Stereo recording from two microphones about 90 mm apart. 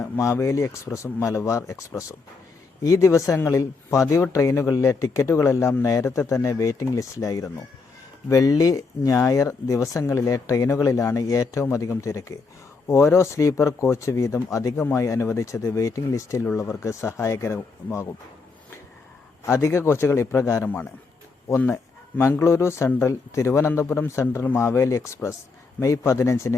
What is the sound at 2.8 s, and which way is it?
A man's voice, 35° left (ahead or behind).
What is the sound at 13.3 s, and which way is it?
A man's voice, 35° left (ahead or behind).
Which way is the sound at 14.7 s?
25° left (ahead or behind).